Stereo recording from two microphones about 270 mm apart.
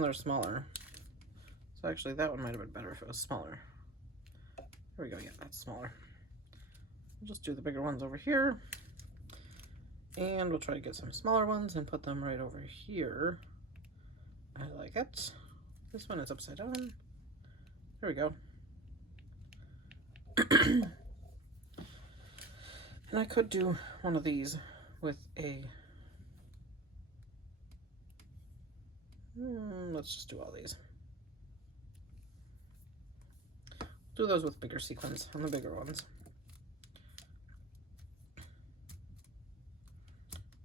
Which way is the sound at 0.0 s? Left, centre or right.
Right.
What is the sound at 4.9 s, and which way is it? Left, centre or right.
Speech, centre.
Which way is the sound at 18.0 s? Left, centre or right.
Centre.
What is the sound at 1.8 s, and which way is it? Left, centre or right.
Speech, centre.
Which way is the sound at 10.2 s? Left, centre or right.
Right.